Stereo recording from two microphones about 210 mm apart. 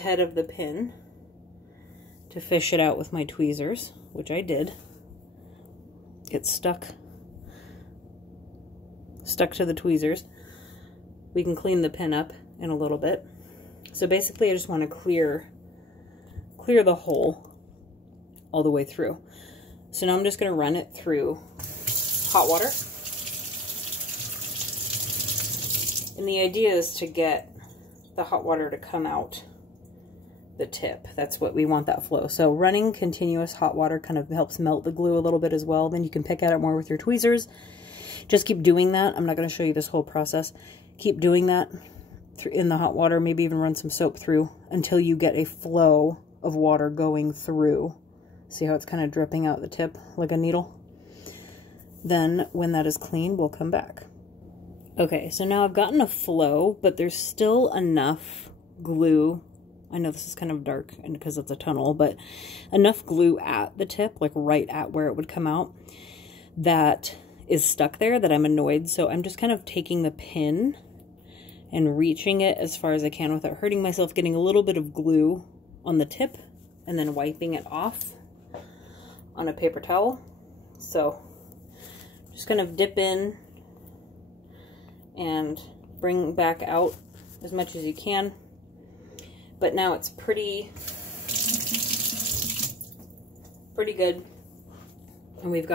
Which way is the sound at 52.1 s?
20° left (ahead or behind).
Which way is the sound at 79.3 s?
15° left (ahead or behind).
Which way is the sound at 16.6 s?
25° left (ahead or behind).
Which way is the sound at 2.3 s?
25° left (ahead or behind).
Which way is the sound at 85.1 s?
25° left (ahead or behind).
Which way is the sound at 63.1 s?
50° left (ahead or behind).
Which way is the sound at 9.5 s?
30° left (ahead or behind).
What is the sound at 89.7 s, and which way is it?
Speech, 20° left (ahead or behind).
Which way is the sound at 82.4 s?
20° left (ahead or behind).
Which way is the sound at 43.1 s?
15° left (ahead or behind).